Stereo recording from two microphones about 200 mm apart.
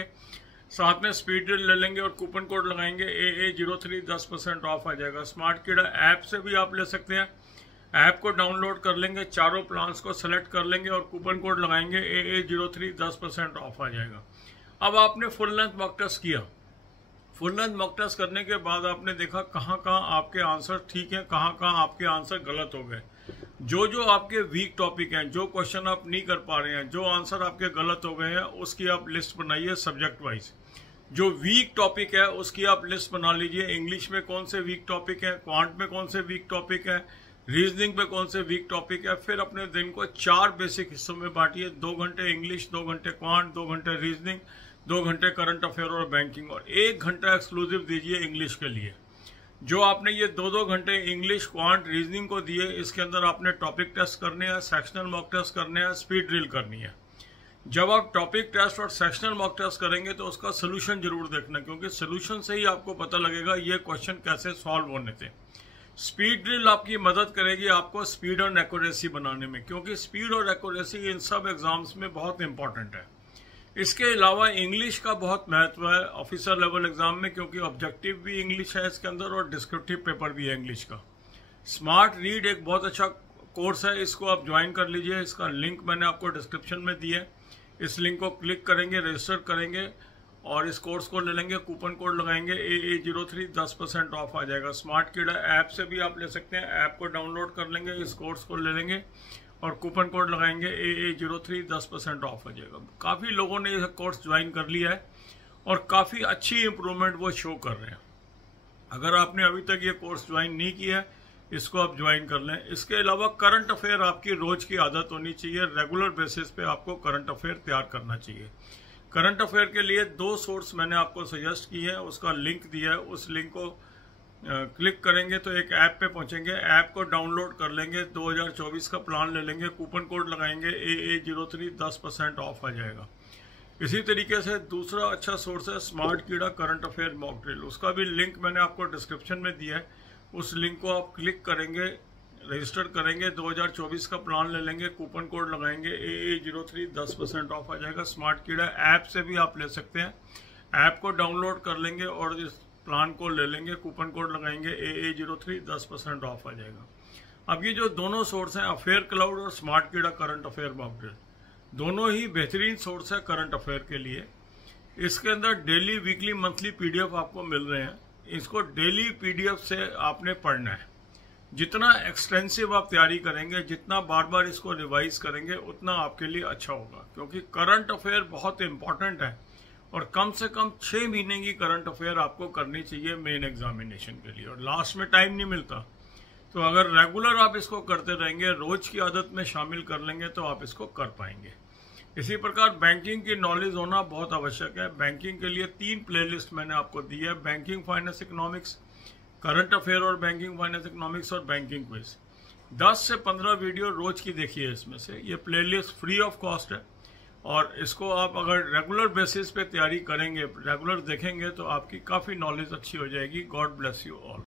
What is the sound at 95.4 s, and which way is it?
A man's voice, 5° left (ahead or behind).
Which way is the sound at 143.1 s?
5° left (ahead or behind).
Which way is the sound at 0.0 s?
5° left (ahead or behind).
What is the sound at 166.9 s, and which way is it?
Speech, 5° left (ahead or behind).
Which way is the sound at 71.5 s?
5° left (ahead or behind).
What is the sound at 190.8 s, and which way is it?
A man's voice, 5° left (ahead or behind).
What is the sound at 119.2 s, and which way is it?
Speech, 5° left (ahead or behind).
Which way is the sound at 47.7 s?
5° left (ahead or behind).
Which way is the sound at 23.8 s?
5° left (ahead or behind).